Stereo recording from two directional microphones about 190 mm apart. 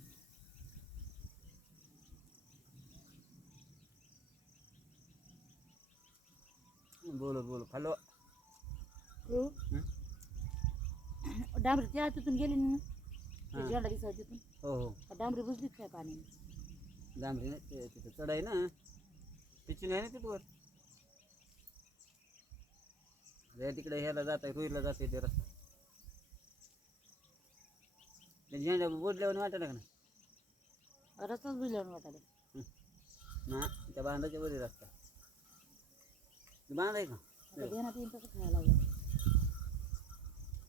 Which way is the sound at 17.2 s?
15° right (ahead or behind).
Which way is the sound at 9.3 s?
Centre (ahead or behind).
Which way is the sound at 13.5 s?
10° right (ahead or behind).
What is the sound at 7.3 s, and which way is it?
Cricket, 15° right (ahead or behind).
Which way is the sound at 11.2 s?
5° right (ahead or behind).